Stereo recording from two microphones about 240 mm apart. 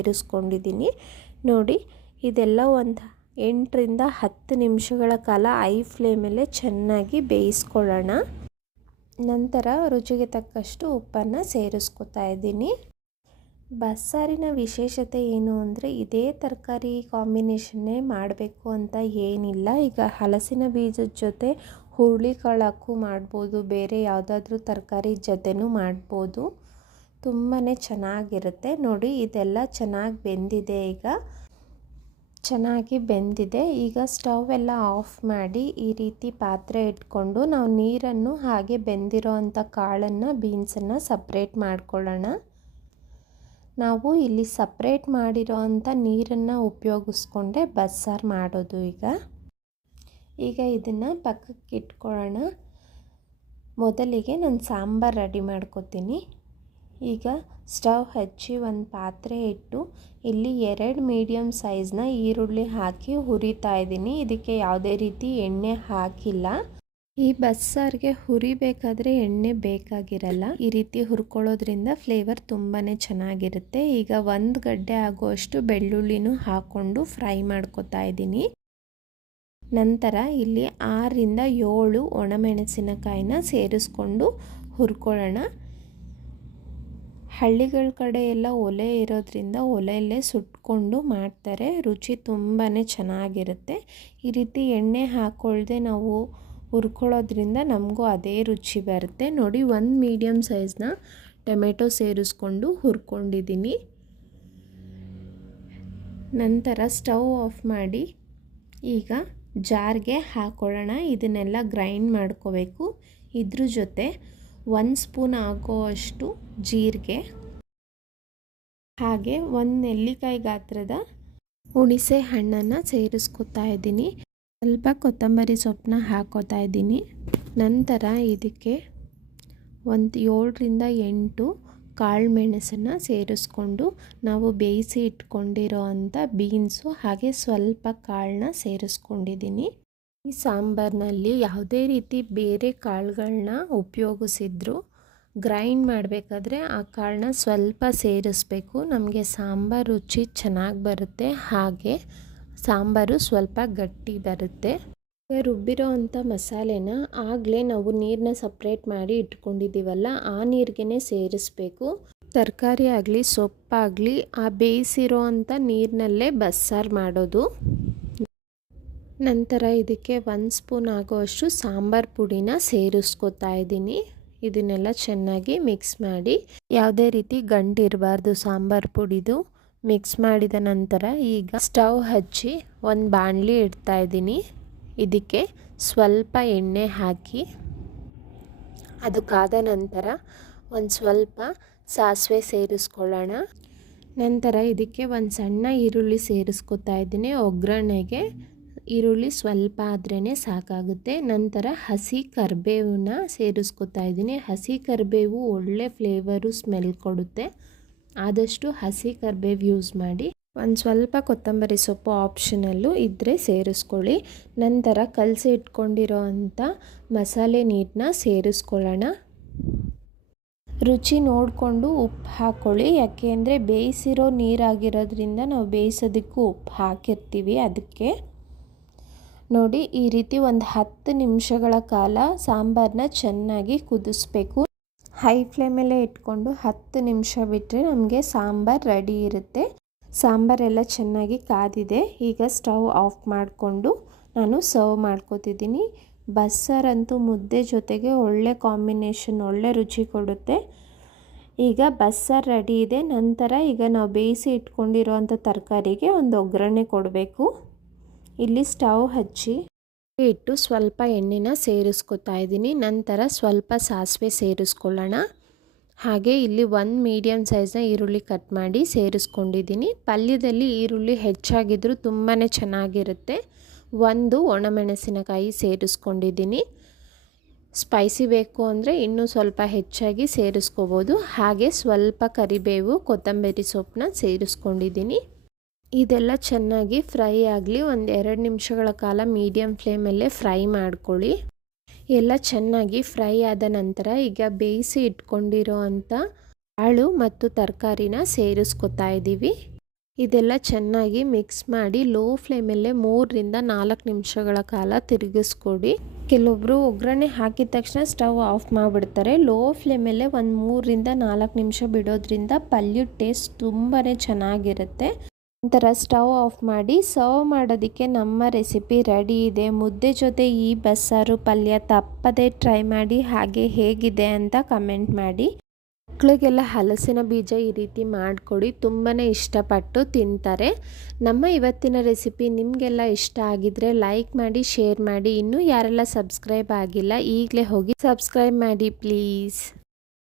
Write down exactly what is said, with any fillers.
ಇರಿಸ್ಕೊಂಡಿದ್ದೀನಿ ನೋಡಿ. ಇದೆಲ್ಲ ಒಂದು ಎಂಟರಿಂದ ಹತ್ತು ನಿಮಿಷಗಳ ಕಾಲ ಐ ಫ್ಲೇಮಲ್ಲೇ ಚೆನ್ನಾಗಿ ಬೇಯಿಸ್ಕೊಳ್ಳೋಣ. ನಂತರ ರುಚಿಗೆ ತಕ್ಕಷ್ಟು ಉಪ್ಪನ್ನು ಸೇರಿಸ್ಕೊತಾ ಇದ್ದೀನಿ. ಬಸ್ಸಾರಿನ ವಿಶೇಷತೆ ಏನು ಅಂದರೆ ಇದೇ ತರಕಾರಿ ಕಾಂಬಿನೇಷನ್ನೇ ಮಾಡಬೇಕು ಅಂತ ಏನಿಲ್ಲ. ಈಗ ಹಲಸಿನ ಬೀಜದ ಜೊತೆ ಹುರುಳಿಕಾಳು ಹಾಕು ಮಾಡ್ಬೋದು, ಬೇರೆ ಯಾವುದಾದ್ರೂ ತರಕಾರಿ ಜೊತೆನೂ ಮಾಡ್ಬೋದು, ತುಂಬಾ ಚೆನ್ನಾಗಿರುತ್ತೆ. ನೋಡಿ ಇದೆಲ್ಲ ಚೆನ್ನಾಗಿ ಬೆಂದಿದೆ, ಈಗ ಚೆನ್ನಾಗಿ ಬೆಂದಿದೆ. ಈಗ ಸ್ಟವ್ ಎಲ್ಲ ಆಫ್ ಮಾಡಿ ಈ ರೀತಿ ಪಾತ್ರೆ ಇಟ್ಕೊಂಡು ನಾವು ನೀರನ್ನು ಹಾಗೆ ಬೆಂದಿರೋ ಅಂಥ ಕಾಳನ್ನು ಬೀನ್ಸನ್ನು ಸಪ್ರೇಟ್ ಮಾಡ್ಕೊಳ್ಳೋಣ. ನಾವು ಇಲ್ಲಿ ಸಪ್ರೇಟ್ ಮಾಡಿರೋ ಅಂಥ ನೀರನ್ನು ಉಪಯೋಗಿಸ್ಕೊಂಡೆ ಬಸ್ಸಾರು ಮಾಡೋದು. ಈಗ ಈಗ ಇದನ್ನು ಪಕ್ಕಕ್ಕೆ ಇಟ್ಕೊಳ್ಳೋಣ. ಮೊದಲಿಗೆ ನಾನು ಸಾಂಬಾರು ರೆಡಿ ಮಾಡ್ಕೊತೀನಿ. ಈಗ ಸ್ಟವ್ ಹಚ್ಚಿ ಒಂದು ಪಾತ್ರೆ ಇಟ್ಟು ಇಲ್ಲಿ ಎರಡು ಮೀಡಿಯಮ್ ಸೈಜ್ನ ಈರುಳ್ಳಿ ಹಾಕಿ ಹುರಿತಾ ಇದ್ದೀನಿ. ಇದಕ್ಕೆ ಯಾವುದೇ ರೀತಿ ಎಣ್ಣೆ ಹಾಕಿಲ್ಲ. ಈ ಬಸ್ಸಾರಿಗೆ ಹುರಿಬೇಕಾದ್ರೆ ಎಣ್ಣೆ ಬೇಕಾಗಿರಲ್ಲ. ಈ ರೀತಿ ಹುರ್ಕೊಳ್ಳೋದ್ರಿಂದ ಫ್ಲೇವರ್ ತುಂಬಾ ಚೆನ್ನಾಗಿರುತ್ತೆ. ಈಗ ಒಂದು ಗಡ್ಡೆ ಆಗುವಷ್ಟು ಬೆಳ್ಳುಳ್ಳಿನೂ ಹಾಕ್ಕೊಂಡು ಫ್ರೈ ಮಾಡ್ಕೊತಾ ಇದ್ದೀನಿ. ನಂತರ ಇಲ್ಲಿ ಆರರಿಂದ ಏಳು ಒಣಮೆಣಸಿನಕಾಯಿನ ಸೇರಿಸ್ಕೊಂಡು ಹುರ್ಕೊಳ್ಳೋಣ. ಹಳ್ಳಿಗಳ ಕಡೆ ಎಲ್ಲ ಒಲೆ ಇರೋದ್ರಿಂದ ಒಲೆಯಲ್ಲೇ ಸುಟ್ಕೊಂಡು ಮಾಡ್ತಾರೆ, ರುಚಿ ತುಂಬಾ ಚೆನ್ನಾಗಿರುತ್ತೆ. ಈ ರೀತಿ ಎಣ್ಣೆ ಹಾಕ್ಕೊಳ್ದೆ ನಾವು ಹುರ್ಕೊಳ್ಳೋದ್ರಿಂದ ನಮಗೂ ಅದೇ ರುಚಿ ಬರುತ್ತೆ. ನೋಡಿ ಒಂದು ಮೀಡಿಯಮ್ ಸೈಜ್ನ ಟೊಮೆಟೊ ಸೇರಿಸ್ಕೊಂಡು ಹುರ್ಕೊಂಡಿದ್ದೀನಿ. ನಂತರ ಸ್ಟವ್ ಆಫ್ ಮಾಡಿ ಈಗ ಜಾರ್ಗೆ ಹಾಕೊಳ್ಳೋಣ. ಇದನ್ನೆಲ್ಲ ಗ್ರೈಂಡ್ ಮಾಡ್ಕೋಬೇಕು. ಇದ್ರ ಜೊತೆ ಒಂದು ಸ್ಪೂನ್ ಆಗೋವಷ್ಟು ಜೀರಿಗೆ, ಹಾಗೆ ಒಂದು ನೆಲ್ಲಿಕಾಯಿ ಗಾತ್ರದ ಹುಣಸೆ ಹಣ್ಣನ್ನು ಸೇರಿಸ್ಕೊತಾ ಇದ್ದೀನಿ. ಸ್ವಲ್ಪ ಕೊತ್ತಂಬರಿ ಸೊಪ್ಪನ್ನ ಹಾಕೋತಾ ಇದ್ದೀನಿ. ನಂತರ ಇದಕ್ಕೆ ಒಂದು ಏಳರಿಂದ ಎಂಟು ಕಾಳು ಮೆಣಸನ್ನು ಸೇರಿಸ್ಕೊಂಡು ನಾವು ಬೇಯಿಸಿ ಇಟ್ಕೊಂಡಿರೋ ಅಂಥ ಬೀನ್ಸು ಹಾಗೆ ಸ್ವಲ್ಪ ಕಾಳನ್ನ ಸೇರಿಸ್ಕೊಂಡಿದ್ದೀನಿ. ಈ ಸಾಂಬಾರಿನಲ್ಲಿ ಯಾವುದೇ ರೀತಿ ಬೇರೆ ಕಾಳುಗಳನ್ನ ಉಪಯೋಗಿಸಿದ್ರು ಗ್ರೈಂಡ್ ಮಾಡಬೇಕಾದ್ರೆ ಆ ಕಾಳನ್ನ ಸ್ವಲ್ಪ ಸೇರಿಸ್ಬೇಕು. ನಮಗೆ ಸಾಂಬಾರು ರುಚಿ ಚೆನ್ನಾಗಿ ಬರುತ್ತೆ, ಹಾಗೆ ಸಾಂಬಾರು ಸ್ವಲ್ಪ ಗಟ್ಟಿ ಬರುತ್ತೆ. ರುಬ್ಬಿರೋ ಅಂಥ ಮಸಾಲೆನ ಆಗಲೇ ನಾವು ನೀರನ್ನ ಸಪ್ರೇಟ್ ಮಾಡಿ ಇಟ್ಕೊಂಡಿದ್ದೀವಲ್ಲ ಆ ನೀರಿಗೆನೇ ಸೇರಿಸ್ಬೇಕು. ತರಕಾರಿ ಆಗಲಿ ಸೊಪ್ಪಾಗಲಿ ಆ ಬೇಯಿಸಿರೋ ಅಂಥ ನೀರಿನಲ್ಲೇ ಬಸ್ಸಾರು ಮಾಡೋದು. ನಂತರ ಇದಕ್ಕೆ ಒಂದು ಸ್ಪೂನ್ ಆಗೋವಷ್ಟು ಸಾಂಬಾರು ಪುಡಿನ ಸೇರಿಸ್ಕೊತಾ ಇದ್ದೀನಿ. ಇದನ್ನೆಲ್ಲ ಚೆನ್ನಾಗಿ ಮಿಕ್ಸ್ ಮಾಡಿ, ಯಾವುದೇ ರೀತಿ ಗಂಟು ಇರಬಾರ್ದು ಸಾಂಬಾರು ಪುಡಿದು. ಮಿಕ್ಸ್ ಮಾಡಿದ ನಂತರ ಈಗ ಸ್ಟವ್ ಹಚ್ಚಿ ಒಂದು ಬಾಣಲಿ ಇಡ್ತಾ ಇದ್ದೀನಿ. ಇದಕ್ಕೆ ಸ್ವಲ್ಪ ಎಣ್ಣೆ ಹಾಕಿ ಅದು ಕಾದ ನಂತರ ಒಂದು ಸ್ವಲ್ಪ ಸಾಸಿವೆ ಸೇರಿಸ್ಕೊಳ್ಳೋಣ. ನಂತರ ಇದಕ್ಕೆ ಒಂದು ಸಣ್ಣ ಈರುಳ್ಳಿ ಸೇರಿಸ್ಕೊತಾ ಇದ್ದೀನಿ. ಒಗ್ಗರಣೆಗೆ ಈರುಳ್ಳಿ ಸ್ವಲ್ಪ ಆದ್ರೇ ಸಾಕಾಗುತ್ತೆ. ನಂತರ ಹಸಿ ಕರಿಬೇವನ್ನ ಸೇರಿಸ್ಕೊತಾ ಇದ್ದೀನಿ. ಹಸಿ ಕರಿಬೇವು ಒಳ್ಳೆ ಫ್ಲೇವರು ಸ್ಮೆಲ್ ಕೊಡುತ್ತೆ. ಆದಷ್ಟು ಹಸಿ ಕರಿಬೇವು ಯೂಸ್ ಮಾಡಿ. ಒಂದು ಸ್ವಲ್ಪ ಕೊತ್ತಂಬರಿ ಸೊಪ್ಪು ಆಪ್ಷನಲ್ಲು ಇದ್ದರೆ ಸೇರಿಸ್ಕೊಳ್ಳಿ. ನಂತರ ಕಲಸಿ ಇಟ್ಕೊಂಡಿರೋ ಅಂಥ ಮಸಾಲೆ ನೀರನ್ನ ಸೇರಿಸ್ಕೊಳ್ಳೋಣ. ರುಚಿ ನೋಡಿಕೊಂಡು ಉಪ್ಪು ಹಾಕ್ಕೊಳ್ಳಿ. ಯಾಕೆಂದರೆ ಬೇಯಿಸಿರೋ ನೀರಾಗಿರೋದ್ರಿಂದ ನಾವು ಬೇಯಿಸೋದಕ್ಕೂ ಉಪ್ಪು ಹಾಕಿರ್ತೀವಿ. ಅದಕ್ಕೆ ನೋಡಿ, ಈ ರೀತಿ ಒಂದು ಹತ್ತು ನಿಮಿಷಗಳ ಕಾಲ ಸಾಂಬಾರನ್ನ ಚೆನ್ನಾಗಿ ಕುದಿಸ್ಬೇಕು. ಹೈ ಫ್ಲೇಮಲ್ಲೇ ಇಟ್ಕೊಂಡು ಹತ್ತು ನಿಮಿಷ ಬಿಟ್ಟರೆ ನಮಗೆ ಸಾಂಬಾರು ರೆಡಿ ಇರುತ್ತೆ. ಸಾಂಬಾರೆಲ್ಲ ಚೆನ್ನಾಗಿ ಕಾದಿದೆ. ಈಗ ಸ್ಟವ್ ಆಫ್ ಮಾಡಿಕೊಂಡು ನಾನು ಸರ್ವ್ ಮಾಡ್ಕೋತಿದ್ದೀನಿ. ಬಸ್ಸಾರಂತೂ ಮುದ್ದೆ ಜೊತೆಗೆ ಒಳ್ಳೆ ಕಾಂಬಿನೇಷನ್, ಒಳ್ಳೆ ರುಚಿ ಕೊಡುತ್ತೆ. ಈಗ ಬಸ್ಸಾರು ರೆಡಿ ಇದೆ. ನಂತರ ಈಗ ನಾವು ಬೇಯಿಸಿ ಇಟ್ಕೊಂಡಿರೋವಂಥ ತರಕಾರಿಗೆ ಒಂದು ಒಗ್ಗರಣೆ ಕೊಡಬೇಕು. ಇಲ್ಲಿ ಸ್ಟವ್ ಹಚ್ಚಿ ಇಟ್ಟು ಸ್ವಲ್ಪ ಎಣ್ಣೆನ ಸೇರಿಸ್ಕೊತಾ ಇದ್ದೀನಿ. ನಂತರ ಸ್ವಲ್ಪ ಸಾಸಿವೆ ಸೇರಿಸ್ಕೊಳ್ಳೋಣ. ಹಾಗೆ ಇಲ್ಲಿ ಒಂದು ಮೀಡಿಯಮ್ ಸೈಜ್ನ ಈರುಳ್ಳಿ ಕಟ್ ಮಾಡಿ ಸೇರಿಸ್ಕೊಂಡಿದ್ದೀನಿ. ಪಲ್ಯದಲ್ಲಿ ಈರುಳ್ಳಿ ಹೆಚ್ಚಾಗಿದ್ದರೂ ತುಂಬಾ ಚೆನ್ನಾಗಿರುತ್ತೆ. ಒಂದು ಒಣಮೆಣಸಿನಕಾಯಿ ಸೇರಿಸ್ಕೊಂಡಿದ್ದೀನಿ. ಸ್ಪೈಸಿ ಬೇಕು ಅಂದರೆ ಇನ್ನೂ ಸ್ವಲ್ಪ ಹೆಚ್ಚಾಗಿ ಸೇರಿಸ್ಕೋಬೋದು. ಹಾಗೆ ಸ್ವಲ್ಪ ಕರಿಬೇವು, ಕೊತ್ತಂಬರಿ ಸೊಪ್ಪನ್ನ ಸೇರಿಸ್ಕೊಂಡಿದ್ದೀನಿ. ಇದೆಲ್ಲ ಚೆನ್ನಾಗಿ ಫ್ರೈ ಆಗಲಿ. ಒಂದು ಎರಡು ನಿಮಿಷಗಳ ಕಾಲ ಮೀಡಿಯಮ್ ಫ್ಲೇಮಲ್ಲೇ ಫ್ರೈ ಮಾಡ್ಕೊಳ್ಳಿ. ಎಲ್ಲ ಚೆನ್ನಾಗಿ ಫ್ರೈ ಆದ ನಂತರ ಈಗ ಬೇಯಿಸಿ ಇಟ್ಕೊಂಡಿರೋ ಅಂಥ ಕಾಳು ಮತ್ತು ತರಕಾರಿನ ಸೇರಿಸ್ಕೊತಾ ಇದ್ದೀವಿ. ಇದೆಲ್ಲ ಚೆನ್ನಾಗಿ ಮಿಕ್ಸ್ ಮಾಡಿ ಲೋ ಫ್ಲೇಮಲ್ಲೇ ಮೂರರಿಂದ ನಾಲ್ಕು ನಿಮಿಷಗಳ ಕಾಲ ತಿರುಗಿಸ್ಕೊಡಿ. ಕೆಲವೊಬ್ಬರು ಒಗ್ಗರಣೆ ಹಾಕಿದ ತಕ್ಷಣ ಸ್ಟವ್ ಆಫ್ ಮಾಡಿಬಿಡ್ತಾರೆ. ಲೋ ಫ್ಲೇಮಲ್ಲೇ ಒಂದು ಮೂರರಿಂದ ನಾಲ್ಕು ನಿಮಿಷ ಬಿಡೋದ್ರಿಂದ ಪಲ್ಯ ಟೇಸ್ಟ್ ತುಂಬಾ ಚೆನ್ನಾಗಿರುತ್ತೆ. ನಂತರ ಸ್ಟವ್ ಆಫ್ ಮಾಡಿ ಸರ್ವ್ ಮಾಡೋದಕ್ಕೆ ನಮ್ಮ ರೆಸಿಪಿ ರೆಡಿ ಇದೆ. ಮುದ್ದೆ ಜೊತೆ ಈ ಬಸ್ಸಾರು ಪಲ್ಯ ತಪ್ಪದೇ ಟ್ರೈ ಮಾಡಿ. ಹಾಗೆ ಹೇಗಿದೆ ಅಂತ ಕಮೆಂಟ್ ಮಾಡಿ. ಮಕ್ಕಳಿಗೆಲ್ಲ ಹಲಸಿನ ಬೀಜ ಈ ರೀತಿ ಮಾಡಿಕೊಡಿ, ತುಂಬಾ ಇಷ್ಟಪಟ್ಟು ತಿಂತಾರೆ. ನಮ್ಮ ಇವತ್ತಿನ ರೆಸಿಪಿ ನಿಮಗೆಲ್ಲ ಇಷ್ಟ ಆಗಿದ್ರೆ ಲೈಕ್ ಮಾಡಿ, ಶೇರ್ ಮಾಡಿ. ಇನ್ನೂ ಯಾರೆಲ್ಲ ಸಬ್ಸ್ಕ್ರೈಬ್ ಆಗಿಲ್ಲ ಈಗಲೇ ಹೋಗಿ ಸಬ್ಸ್ಕ್ರೈಬ್ ಮಾಡಿ ಪ್ಲೀಸ್.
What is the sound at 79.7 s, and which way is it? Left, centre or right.
A woman's voice, right.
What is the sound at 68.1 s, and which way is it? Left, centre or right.
A woman's voice, right.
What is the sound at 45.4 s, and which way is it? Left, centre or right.
Speech, right.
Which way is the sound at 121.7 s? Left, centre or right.
Right.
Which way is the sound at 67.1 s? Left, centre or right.
Right.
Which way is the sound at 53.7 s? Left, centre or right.
Right.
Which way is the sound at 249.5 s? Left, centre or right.
Right.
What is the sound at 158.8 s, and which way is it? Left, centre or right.
Speech, right.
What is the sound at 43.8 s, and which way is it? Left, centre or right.
A woman's voice, right.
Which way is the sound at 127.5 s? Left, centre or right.
Right.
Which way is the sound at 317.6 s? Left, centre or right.
Right.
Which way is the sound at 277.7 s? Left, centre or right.
Right.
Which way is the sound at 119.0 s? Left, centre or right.
Right.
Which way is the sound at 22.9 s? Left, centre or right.
Right.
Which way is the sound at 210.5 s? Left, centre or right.
Right.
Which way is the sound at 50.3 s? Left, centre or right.
Right.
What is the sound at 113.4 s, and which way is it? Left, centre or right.
A woman's voice, right.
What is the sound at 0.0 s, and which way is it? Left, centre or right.
A woman's voice, right.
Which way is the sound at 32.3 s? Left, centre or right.
Right.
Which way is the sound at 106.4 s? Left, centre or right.
Right.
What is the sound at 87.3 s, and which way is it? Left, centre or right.
A woman's voice, right.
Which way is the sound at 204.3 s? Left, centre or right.
Right.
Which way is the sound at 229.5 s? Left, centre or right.
Right.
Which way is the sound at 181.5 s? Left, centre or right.
Right.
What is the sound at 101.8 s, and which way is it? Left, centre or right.
A woman's voice, right.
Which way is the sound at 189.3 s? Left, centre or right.
Right.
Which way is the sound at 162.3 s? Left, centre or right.
Right.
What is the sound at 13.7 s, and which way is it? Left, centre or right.
A woman's voice, right.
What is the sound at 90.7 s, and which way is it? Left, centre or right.
A woman's voice, right.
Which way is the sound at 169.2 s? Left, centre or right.
Right.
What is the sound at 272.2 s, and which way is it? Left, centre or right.
A woman's voice, right.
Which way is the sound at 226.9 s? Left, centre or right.
Right.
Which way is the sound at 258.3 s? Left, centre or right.
Right.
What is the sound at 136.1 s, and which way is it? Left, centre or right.
A woman's voice, right.